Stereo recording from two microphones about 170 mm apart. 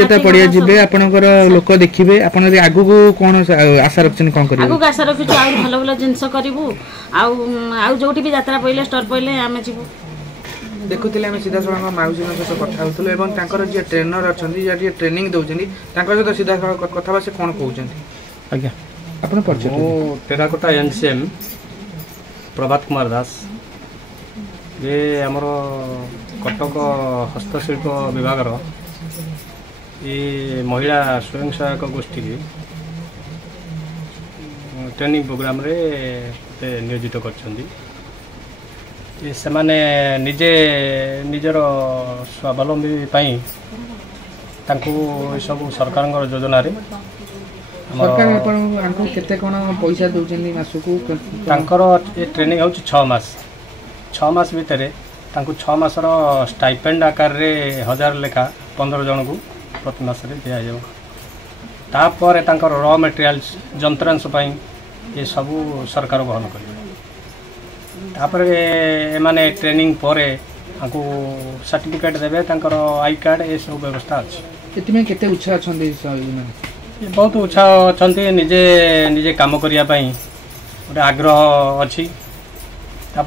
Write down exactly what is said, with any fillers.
पड़िया जिबे आपनकर लोक देखिबे आपन आगु को कोन आशा रखछन कोन करिवे आगु आशा रखछु आ भलो भलो जिंस करिवु आ आ जोटी भी यात्रा पहिले स्टोर पहिले आमे जिवु देखुतिले आमे सीधा सळंग माउसी न सहित कथा होतलो एवं तांकर जे ट्रेनर अछंती जे ट्रेनिंग दउछंती तांकर सहित सीधा सळंग कथा बा से कोन कहउछंती आज्ञा आपन परिचय ओ टेराकोटा एनसीएम प्रभात कुमार दास ये हमर कटक हस्तशिल्प विभाग रो ये महिला स्वयं सहायक गोष्ठी की ट्रेनिंग प्रोग्राम रे नियोजित करछंदी ये समाने निजे निजर स्वावलंबी पाई तांको सब सरकार योजना रे सरकार अपन आंको केते कोन पैसा दउछंदी मासुकू तांकर ये ट्रेनिंग होछ छह मास छह मास भीतर तांको छह मास रो स्टाइपेंड आकार रे हजार लेखा पंद्रह जन को प्रति मास रे दिया जाओ तापर तांकर रॉ मटेरियल्स जंत्रांश पई ये सब सरकार बहन करिवे तापर ए माने ट्रेनिंग परे आंको सर्टिफिकेट देबे तांकर आई कार्ड ए सब व्यवस्था अछि एतिमे केते उत्साह छंदी ये बहुत उत्साह छंती निजे निजे काम करिया पई ओटा आग्रह अछि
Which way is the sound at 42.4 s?
15° left (ahead or behind).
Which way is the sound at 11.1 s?
10° left (ahead or behind).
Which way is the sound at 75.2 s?
40° right (ahead or behind).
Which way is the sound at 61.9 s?
10° left (ahead or behind).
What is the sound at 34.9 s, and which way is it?
Speech, 10° left (ahead or behind).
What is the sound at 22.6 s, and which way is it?
Speech, 15° left (ahead or behind).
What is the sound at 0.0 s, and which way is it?
Speech, 70° left (ahead or behind).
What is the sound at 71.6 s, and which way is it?
Speech, 10° left (ahead or behind).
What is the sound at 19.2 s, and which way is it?
Speech, 45° right (ahead or behind).